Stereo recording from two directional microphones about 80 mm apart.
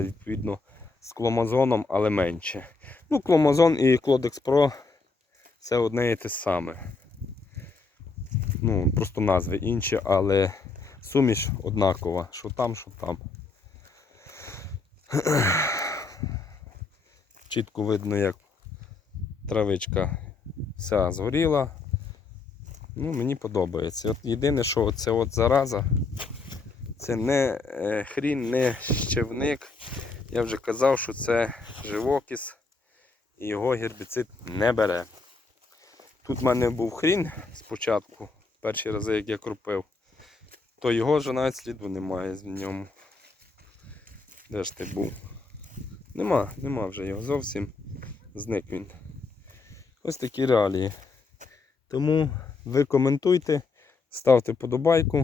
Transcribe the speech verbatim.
відповідно з кломазоном, але менше. Ну, кломазон і Клодекс Про це одне і те саме. Ну, просто назви інші, але суміш однакова. Що там, що там. Чітко видно, як травичка вся згоріла. Ну, мені подобається. От єдине, що це от зараза, це не е, хрін, не щевник. Я вже казав, що це живокіс і його гербіцид не бере. Тут в мене був хрін спочатку, перші рази, як я кропив, то його вже навіть сліду немає в ньому. Де ж ти був? Нема, нема вже його зовсім, зник він. Ось такі реалії. Тому ви коментуйте, ставте подобайку.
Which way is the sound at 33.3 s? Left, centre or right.
Left.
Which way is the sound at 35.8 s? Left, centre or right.
Left.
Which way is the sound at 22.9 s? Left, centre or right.
Left.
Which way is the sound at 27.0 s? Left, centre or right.
Left.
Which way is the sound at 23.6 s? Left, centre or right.
Left.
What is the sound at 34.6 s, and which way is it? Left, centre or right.
Speech, left.